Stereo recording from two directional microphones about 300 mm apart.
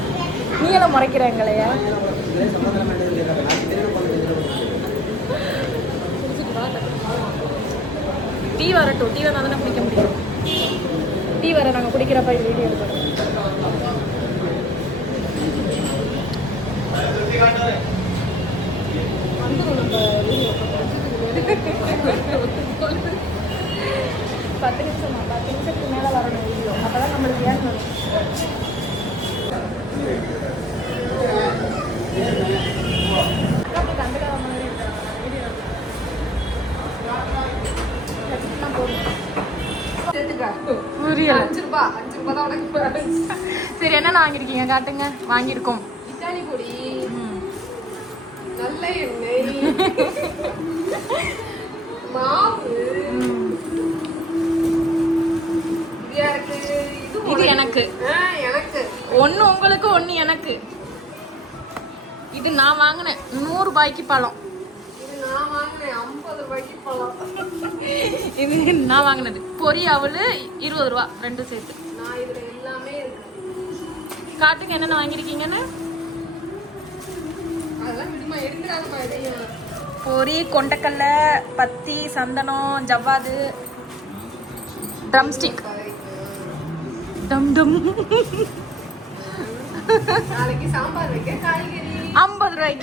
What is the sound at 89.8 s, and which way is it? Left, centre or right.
A woman's voice, centre.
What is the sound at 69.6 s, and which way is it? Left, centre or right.
A woman's voice, centre.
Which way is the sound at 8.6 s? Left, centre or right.
Centre.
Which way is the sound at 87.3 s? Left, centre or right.
Centre.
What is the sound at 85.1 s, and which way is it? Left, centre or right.
A woman's voice, centre.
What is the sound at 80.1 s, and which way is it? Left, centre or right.
A woman's voice, centre.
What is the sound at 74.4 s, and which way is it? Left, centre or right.
A woman's voice, centre.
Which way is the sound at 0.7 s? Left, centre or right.
Centre.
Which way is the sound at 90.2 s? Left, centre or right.
Centre.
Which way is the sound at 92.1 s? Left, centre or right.
Centre.